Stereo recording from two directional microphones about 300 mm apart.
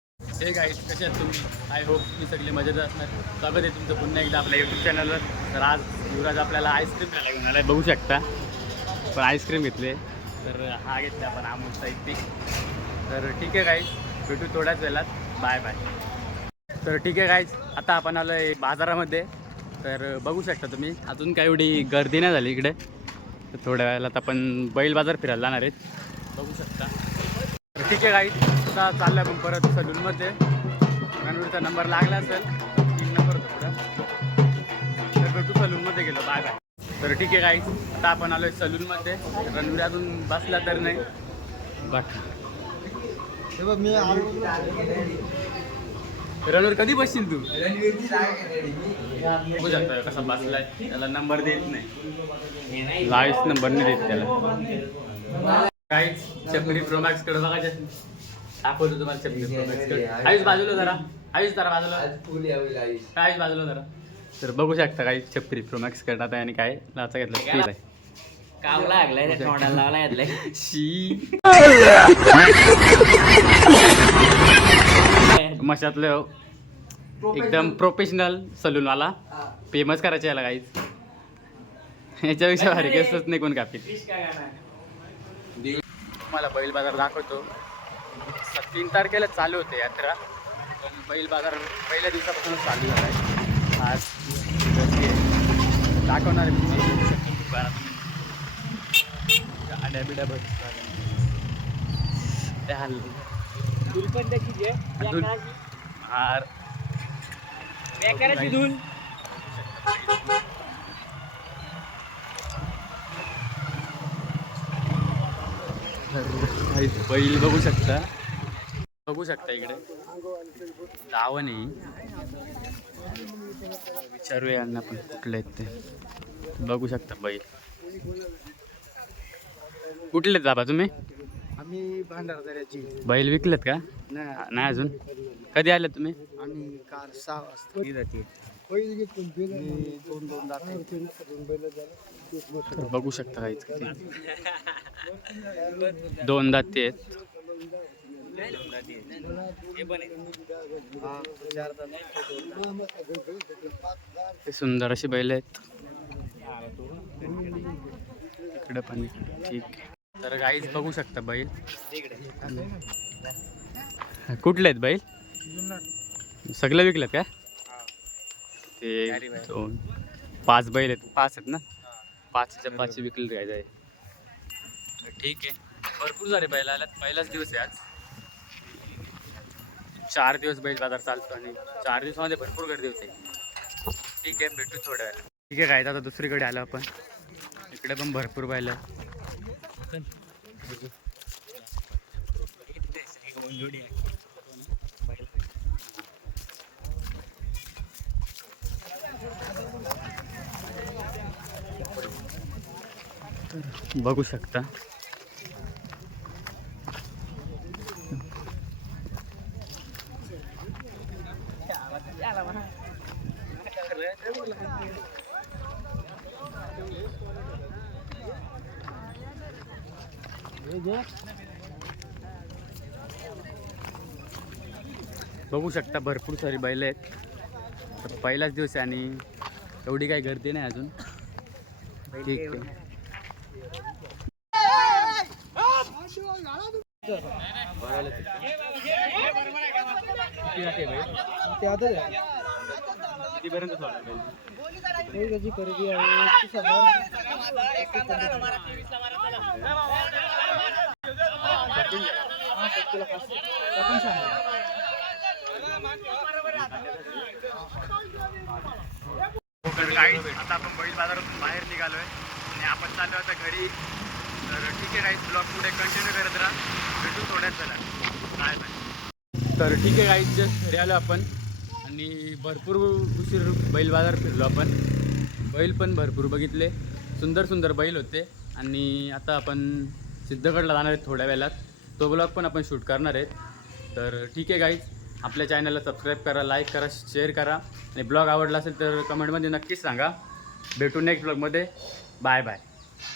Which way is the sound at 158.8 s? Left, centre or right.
Centre.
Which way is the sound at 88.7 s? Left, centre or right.
Centre.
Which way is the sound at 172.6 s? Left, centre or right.
Centre.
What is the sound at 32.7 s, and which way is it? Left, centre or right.
Music, centre.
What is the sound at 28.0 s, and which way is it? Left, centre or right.
Speech, centre.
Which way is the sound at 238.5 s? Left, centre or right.
Right.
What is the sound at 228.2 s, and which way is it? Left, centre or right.
Speech, centre.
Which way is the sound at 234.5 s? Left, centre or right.
Centre.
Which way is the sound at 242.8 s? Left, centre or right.
Right.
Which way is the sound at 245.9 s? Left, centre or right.
Centre.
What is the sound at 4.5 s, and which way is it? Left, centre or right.
Speech, centre.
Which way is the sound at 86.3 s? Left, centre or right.
Centre.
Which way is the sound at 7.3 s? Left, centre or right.
Left.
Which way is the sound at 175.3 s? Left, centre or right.
Left.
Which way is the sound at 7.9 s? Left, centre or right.
Centre.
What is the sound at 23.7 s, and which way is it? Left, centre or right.
A man's voice, centre.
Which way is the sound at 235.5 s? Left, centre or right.
Centre.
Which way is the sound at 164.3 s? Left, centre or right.
Centre.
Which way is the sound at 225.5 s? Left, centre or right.
Centre.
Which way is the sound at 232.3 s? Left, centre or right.
Centre.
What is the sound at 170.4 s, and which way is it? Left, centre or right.
Speech, centre.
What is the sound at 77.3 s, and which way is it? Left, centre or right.
Speech, centre.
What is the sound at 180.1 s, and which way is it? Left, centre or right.
Speech, centre.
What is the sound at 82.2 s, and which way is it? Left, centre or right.
Speech, centre.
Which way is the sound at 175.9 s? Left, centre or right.
Centre.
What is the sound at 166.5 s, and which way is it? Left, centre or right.
Speech, centre.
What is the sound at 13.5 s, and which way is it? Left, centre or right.
Speech, centre.